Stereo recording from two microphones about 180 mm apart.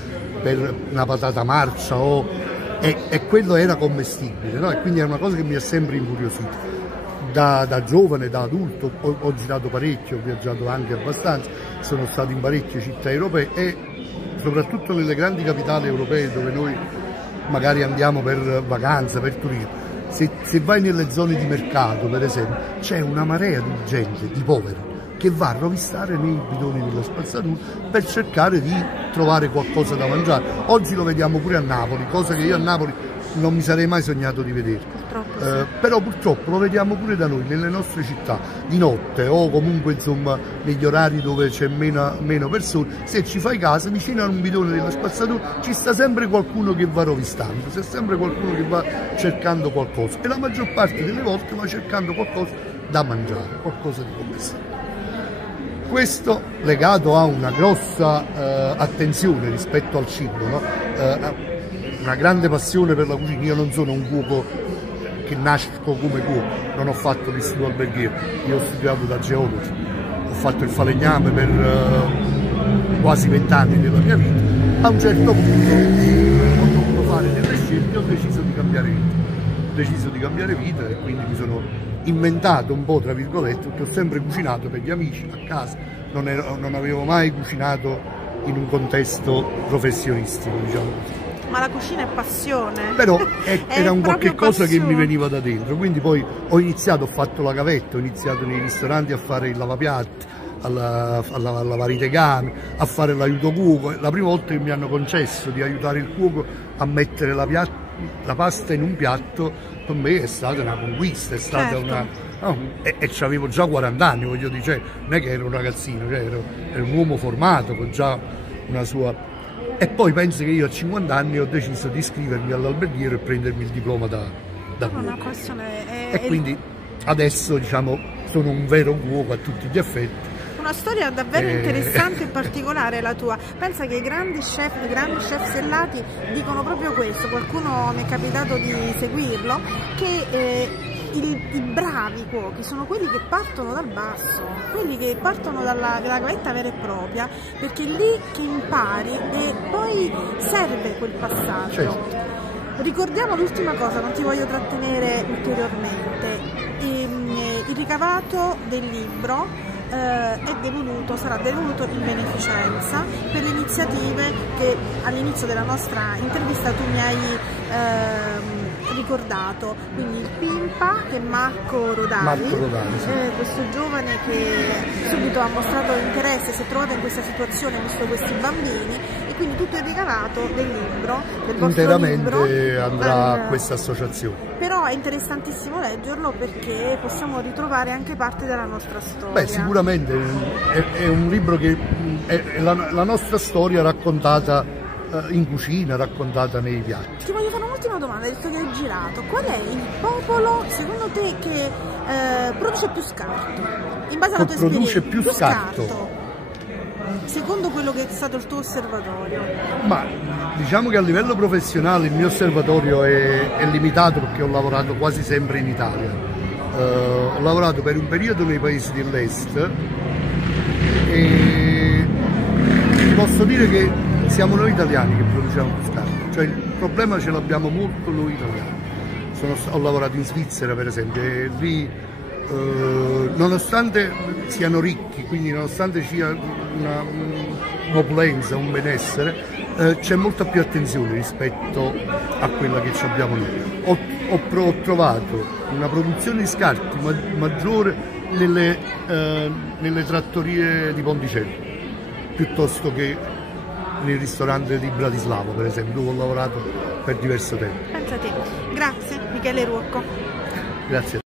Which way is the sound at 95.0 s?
Centre (ahead or behind).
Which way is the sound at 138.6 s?
25° right (ahead or behind).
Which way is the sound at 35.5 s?
5° left (ahead or behind).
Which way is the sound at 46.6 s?
10° right (ahead or behind).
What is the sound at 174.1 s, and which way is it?
Speech, 25° right (ahead or behind).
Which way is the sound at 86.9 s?
5° left (ahead or behind).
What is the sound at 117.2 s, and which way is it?
Speech, centre (ahead or behind).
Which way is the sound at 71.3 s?
Centre (ahead or behind).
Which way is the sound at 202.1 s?
25° right (ahead or behind).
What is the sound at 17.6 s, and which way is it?
A man's voice, centre (ahead or behind).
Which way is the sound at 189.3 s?
Centre (ahead or behind).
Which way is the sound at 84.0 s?
Centre (ahead or behind).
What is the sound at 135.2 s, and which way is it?
Speech, 25° right (ahead or behind).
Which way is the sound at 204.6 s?
10° left (ahead or behind).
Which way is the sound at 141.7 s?
10° right (ahead or behind).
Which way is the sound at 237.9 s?
Centre (ahead or behind).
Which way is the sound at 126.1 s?
Centre (ahead or behind).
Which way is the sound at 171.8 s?
25° right (ahead or behind).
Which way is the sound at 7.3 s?
5° left (ahead or behind).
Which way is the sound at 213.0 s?
10° left (ahead or behind).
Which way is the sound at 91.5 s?
Centre (ahead or behind).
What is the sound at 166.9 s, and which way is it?
Speech, 30° right (ahead or behind).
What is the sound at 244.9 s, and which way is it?
A man's voice, 5° left (ahead or behind).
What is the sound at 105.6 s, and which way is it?
A man's voice, centre (ahead or behind).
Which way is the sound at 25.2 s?
Centre (ahead or behind).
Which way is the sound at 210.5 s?
Centre (ahead or behind).